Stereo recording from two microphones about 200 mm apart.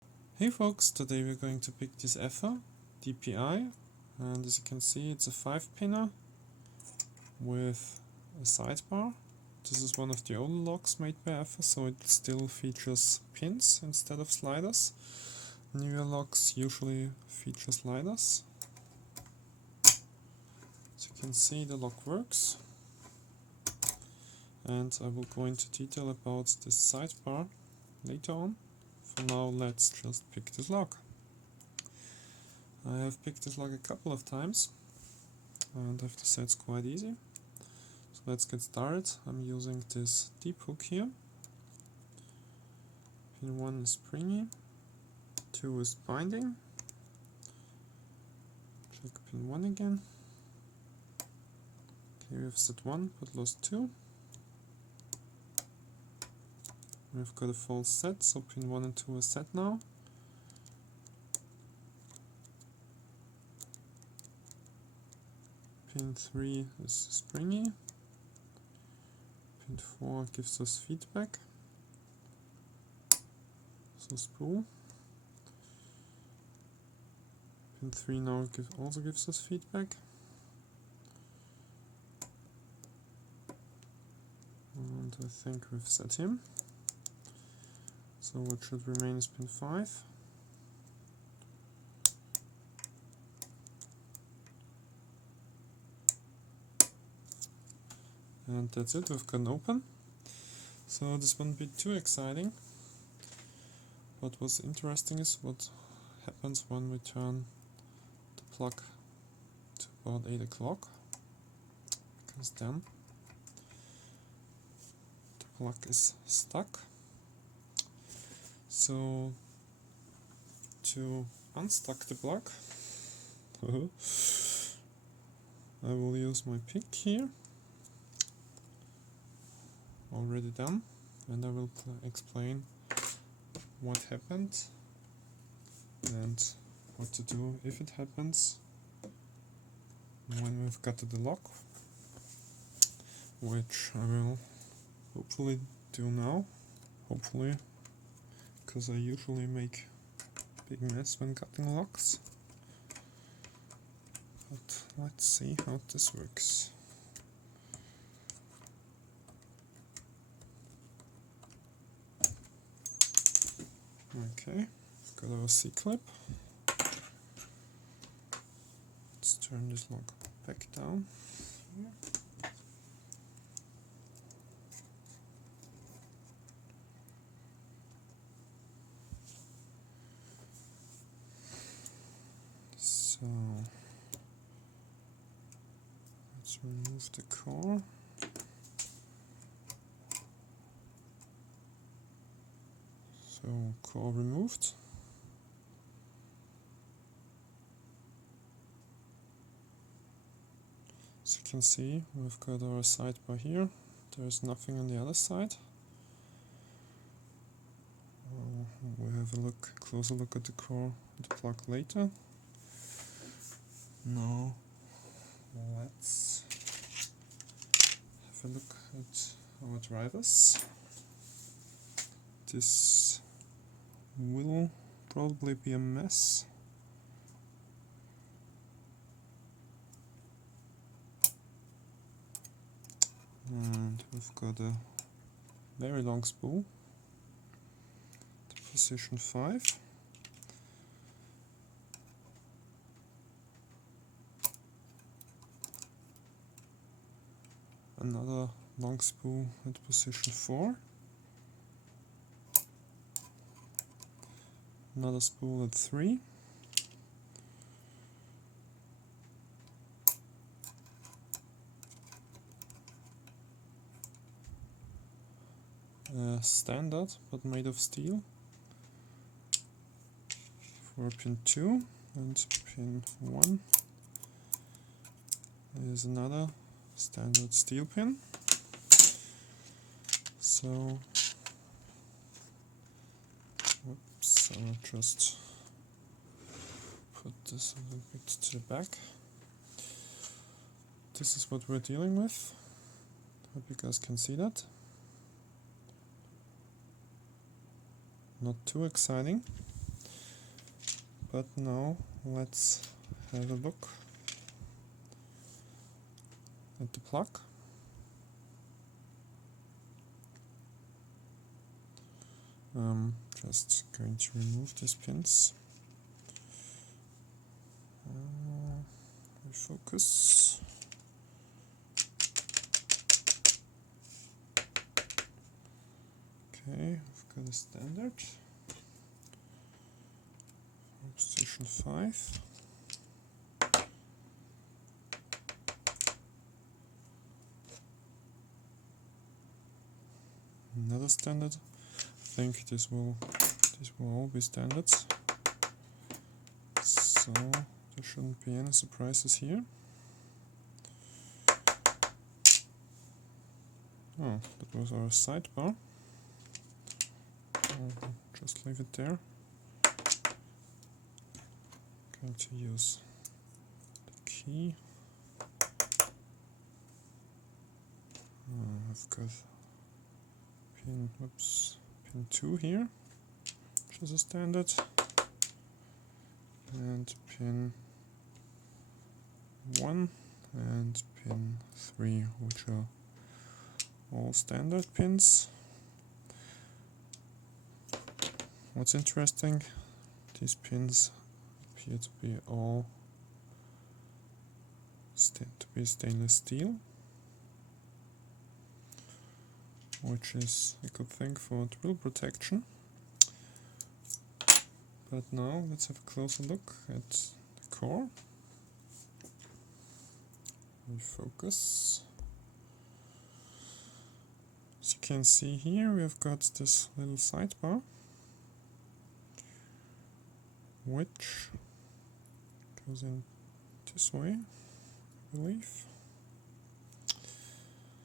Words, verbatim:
Hey folks, today we're going to pick this Ether D P I, and as you can see it's a five pinner with a sidebar. This is one of the older locks made by Ether, so it still features pins instead of sliders. Newer locks usually feature sliders. As you can see, the lock works, and I will go into detail about this sidebar later on. For now, let's just pick this lock. I have picked this lock a couple of times, and I have to say it's quite easy. So let's get started. I'm using this deep hook here. Pin one is springy, two is binding. Check pin one again. Okay, we have set one but lost two. We've got a false set, so pin one and two are set now. Pin three is springy. Pin four gives us feedback, so spool. Pin three now give, also gives us feedback. And I think we've set him. So what should remain is pin five. And that's it, we've got an open. So this wouldn't be too exciting. What was interesting is what happens when we turn the plug to about eight o'clock. Because then the plug is stuck. So to unstuck the plug, I will use my pick here, already done, and I will explain what happened and what to do if it happens when we've got to the lock, which I will hopefully do now, hopefully. Because I usually make a big mess when cutting locks. But let's see how this works. Okay, got our C-clip. Let's turn this lock back down here. So let's remove the core. So core removed. As you can see, we've got our sidebar here. There's nothing on the other side. Uh, we'll have a look, closer look at the core, the plug later. Now let's have a look at our drivers. This will probably be a mess. And we've got a very long spool to position five. Another long spool at position four. Another spool at three. Uh, standard but made of steel for pin two, and pin one is another standard steel pin. So, whoops, I'll just put this a little bit to the back. This is what we're dealing with. Hope you guys can see that. Not too exciting, but now let's have a look at the plug. Um, just going to remove these pins. Uh, refocus. Okay, I've got a standard position five. Another standard. I think this will this will all be standards. So there shouldn't be any surprises here. Oh, that was our sidebar. I'll just leave it there. Going to use the key. Oh, I've got pin, whoops, pin two here, which is a standard, and pin one and pin three, which are all standard pins. What's interesting, these pins appear to be all sta to be stainless steel, which is a good thing for drill protection. But now let's have a closer look at the core. Refocus. As you can see here, we've got this little sidebar, which goes in this way, I believe.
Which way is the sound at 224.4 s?
45° right (ahead or behind).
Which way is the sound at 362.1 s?
35° right (ahead or behind).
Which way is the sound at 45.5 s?
20° right (ahead or behind).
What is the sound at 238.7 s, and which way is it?
Speech, 45° right (ahead or behind).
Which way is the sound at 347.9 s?
40° right (ahead or behind).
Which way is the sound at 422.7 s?
40° right (ahead or behind).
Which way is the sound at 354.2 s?
45° right (ahead or behind).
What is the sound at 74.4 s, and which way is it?
Speech, 25° right (ahead or behind).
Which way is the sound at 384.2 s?
45° right (ahead or behind).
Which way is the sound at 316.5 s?
35° right (ahead or behind).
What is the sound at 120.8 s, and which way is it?
Speech, 40° right (ahead or behind).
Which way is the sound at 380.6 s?
45° right (ahead or behind).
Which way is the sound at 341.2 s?
40° right (ahead or behind).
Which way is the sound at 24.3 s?
30° right (ahead or behind).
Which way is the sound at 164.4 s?
45° right (ahead or behind).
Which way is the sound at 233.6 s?
35° right (ahead or behind).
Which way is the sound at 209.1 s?
45° right (ahead or behind).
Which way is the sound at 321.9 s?
15° right (ahead or behind).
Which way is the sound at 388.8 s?
50° right (ahead or behind).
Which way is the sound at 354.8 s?
45° right (ahead or behind).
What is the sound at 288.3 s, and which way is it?
Speech, 35° right (ahead or behind).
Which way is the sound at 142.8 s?
35° right (ahead or behind).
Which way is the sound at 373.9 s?
40° right (ahead or behind).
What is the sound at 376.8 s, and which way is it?
Speech, 50° right (ahead or behind).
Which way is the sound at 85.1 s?
20° right (ahead or behind).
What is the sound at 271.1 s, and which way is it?
Speech, 45° right (ahead or behind).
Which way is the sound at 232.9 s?
45° right (ahead or behind).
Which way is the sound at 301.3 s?
35° right (ahead or behind).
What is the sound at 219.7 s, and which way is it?
Speech, 50° right (ahead or behind).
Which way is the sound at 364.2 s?
40° right (ahead or behind).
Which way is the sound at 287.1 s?
30° right (ahead or behind).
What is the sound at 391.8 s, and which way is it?
Speech, 25° right (ahead or behind).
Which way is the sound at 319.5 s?
35° right (ahead or behind).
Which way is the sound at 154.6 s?
50° right (ahead or behind).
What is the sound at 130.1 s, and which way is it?
Speech, 35° right (ahead or behind).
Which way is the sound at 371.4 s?
45° right (ahead or behind).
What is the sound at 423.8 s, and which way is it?
Speech, 40° right (ahead or behind).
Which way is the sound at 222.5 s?
40° right (ahead or behind).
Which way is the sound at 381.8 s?
45° right (ahead or behind).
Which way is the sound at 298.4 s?
20° right (ahead or behind).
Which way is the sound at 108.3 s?
25° right (ahead or behind).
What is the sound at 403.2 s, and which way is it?
Clicking, 40° right (ahead or behind).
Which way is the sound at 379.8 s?
40° right (ahead or behind).